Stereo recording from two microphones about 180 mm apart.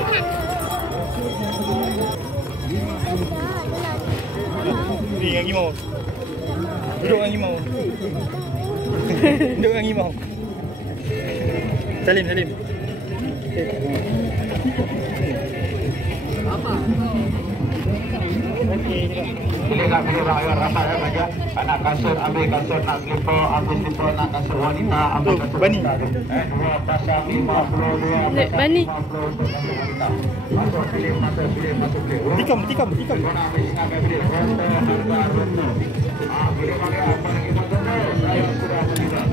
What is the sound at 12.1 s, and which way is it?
Speech, 65° right (ahead or behind).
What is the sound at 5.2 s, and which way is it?
Speech, 50° right (ahead or behind).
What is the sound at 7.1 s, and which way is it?
Speech, 65° right (ahead or behind).